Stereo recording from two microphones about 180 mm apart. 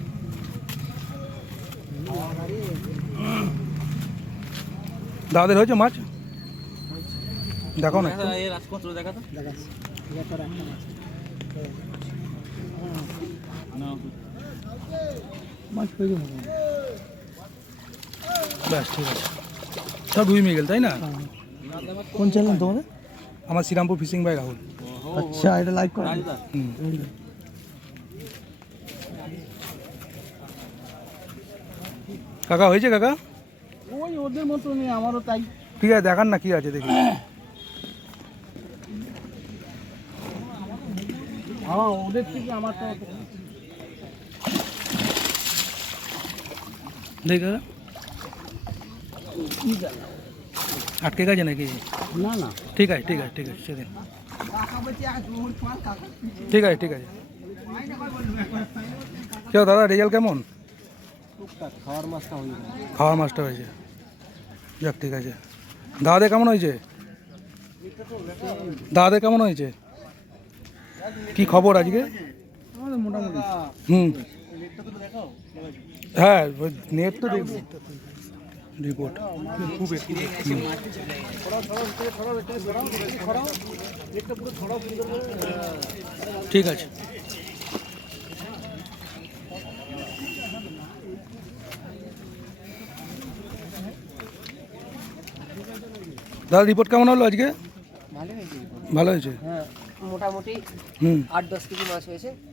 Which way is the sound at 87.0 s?
35° right (ahead or behind).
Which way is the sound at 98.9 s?
5° right (ahead or behind).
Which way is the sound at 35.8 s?
10° right (ahead or behind).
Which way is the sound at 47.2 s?
5° right (ahead or behind).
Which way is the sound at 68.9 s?
Centre (ahead or behind).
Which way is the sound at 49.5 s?
40° right (ahead or behind).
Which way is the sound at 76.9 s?
15° right (ahead or behind).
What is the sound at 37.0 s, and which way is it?
Speech, 30° right (ahead or behind).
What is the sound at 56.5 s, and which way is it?
Speech, 15° right (ahead or behind).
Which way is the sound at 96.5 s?
5° right (ahead or behind).